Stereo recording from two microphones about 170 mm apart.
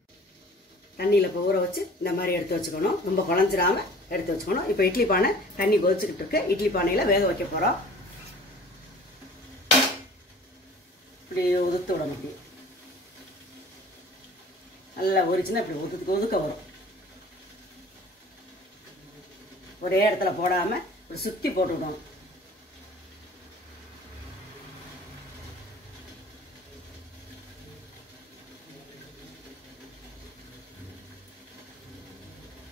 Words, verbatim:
தண்ணியில் இப்போ ஊற வச்சு இந்த மாதிரி எடுத்து வச்சுக்கணும். ரொம்ப குழஞ்சிடாம எடுத்து வச்சுக்கணும். இப்போ இட்லி பானை தண்ணி கொதிச்சுக்கிட்டு இருக்கு. இட்லி பானையில் வேக வைக்க போகிறோம். இப்படி உதுத்து விடணும். இப்படி நல்லா ஒரிச்சுன்னா இப்படி ஒதுக்கு ஒதுக்க வரும். ஒரே இடத்துல போடாமல் ஒரு சுற்றி போட்டு விடணும்.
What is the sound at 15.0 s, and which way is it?
Speech, 65° left (ahead or behind).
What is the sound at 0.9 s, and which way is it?
Speech, 65° left (ahead or behind).